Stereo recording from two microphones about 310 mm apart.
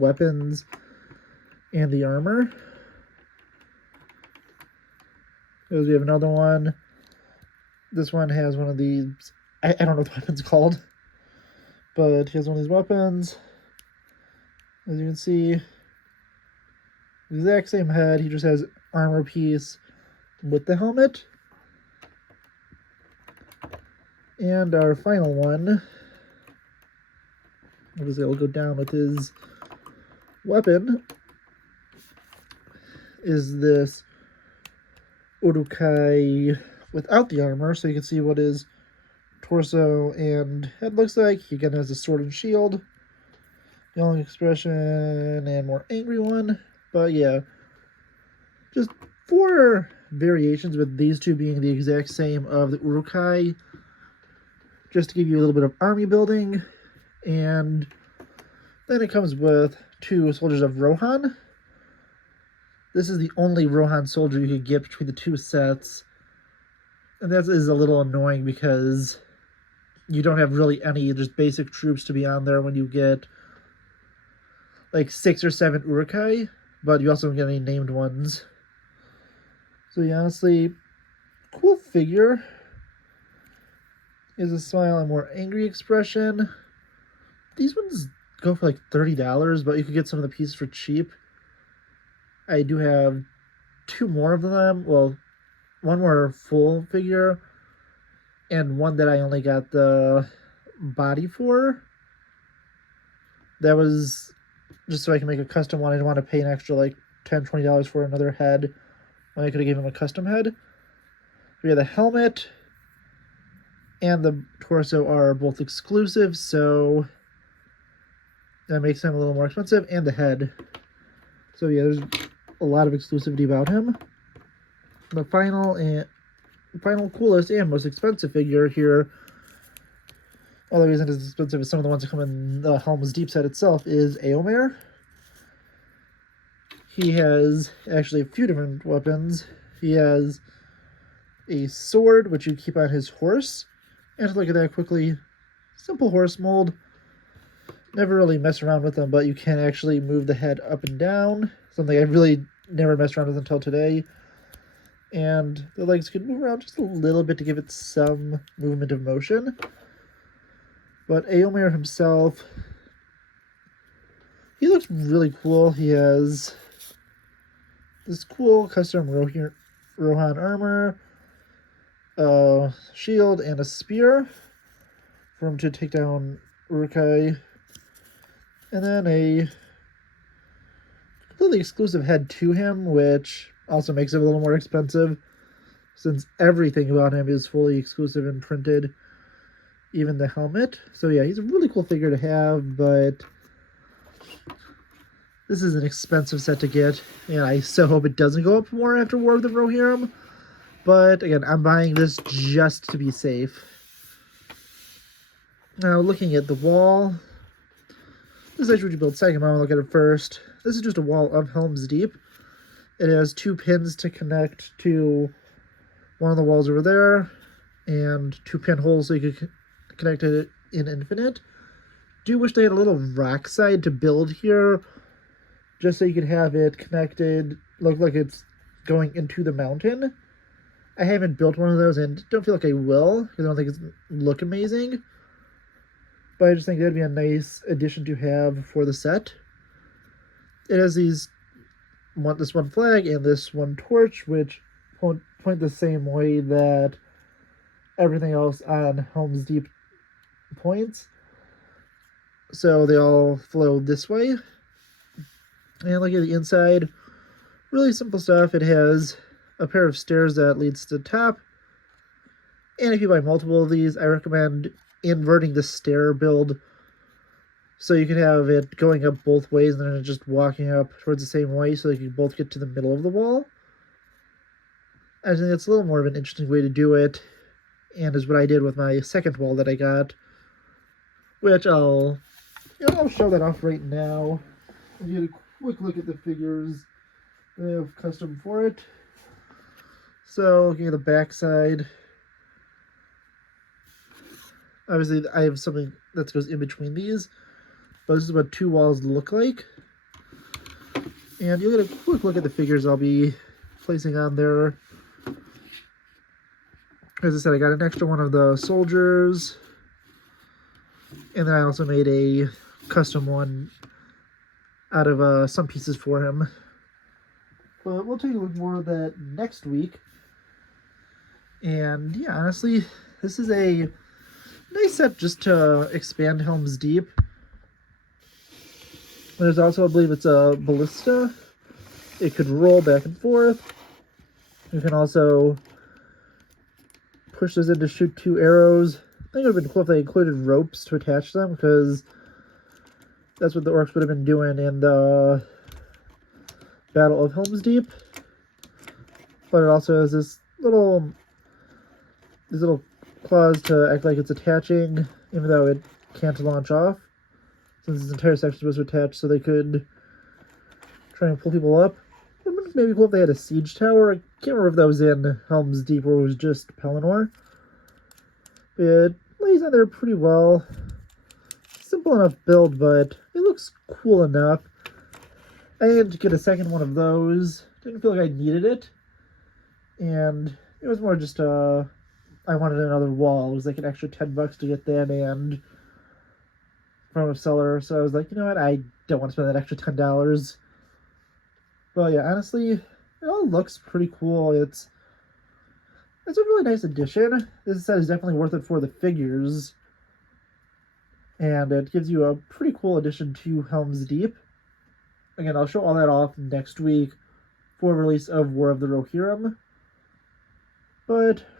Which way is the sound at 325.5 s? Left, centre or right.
Left.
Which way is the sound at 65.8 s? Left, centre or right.
Centre.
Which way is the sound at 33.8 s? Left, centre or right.
Centre.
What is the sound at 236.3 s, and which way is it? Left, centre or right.
Speech, centre.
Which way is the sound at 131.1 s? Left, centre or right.
Centre.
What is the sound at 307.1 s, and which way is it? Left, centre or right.
Speech, centre.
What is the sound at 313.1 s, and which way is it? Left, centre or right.
Speech, left.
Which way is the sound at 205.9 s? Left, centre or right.
Left.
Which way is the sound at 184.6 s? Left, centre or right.
Centre.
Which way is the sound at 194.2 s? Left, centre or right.
Centre.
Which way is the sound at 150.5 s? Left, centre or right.
Left.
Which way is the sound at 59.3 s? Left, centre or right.
Centre.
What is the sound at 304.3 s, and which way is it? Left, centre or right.
Speech, left.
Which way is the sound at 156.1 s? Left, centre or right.
Left.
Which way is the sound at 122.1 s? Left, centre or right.
Centre.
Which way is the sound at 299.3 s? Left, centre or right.
Left.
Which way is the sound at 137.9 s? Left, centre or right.
Centre.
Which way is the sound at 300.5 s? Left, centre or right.
Centre.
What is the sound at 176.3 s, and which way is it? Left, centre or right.
Speech, left.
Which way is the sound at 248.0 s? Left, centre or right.
Centre.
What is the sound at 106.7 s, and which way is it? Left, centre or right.
Speech, left.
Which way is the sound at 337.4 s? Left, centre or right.
Centre.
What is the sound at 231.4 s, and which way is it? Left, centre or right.
Speech, left.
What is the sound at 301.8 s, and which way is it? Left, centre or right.
Speech, left.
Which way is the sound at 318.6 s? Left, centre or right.
Centre.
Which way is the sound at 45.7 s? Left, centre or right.
Left.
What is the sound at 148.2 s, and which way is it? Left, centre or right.
Speech, centre.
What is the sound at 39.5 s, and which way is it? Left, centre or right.
Speech, left.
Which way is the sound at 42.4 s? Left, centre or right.
Left.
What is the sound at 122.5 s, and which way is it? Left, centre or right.
Speech, centre.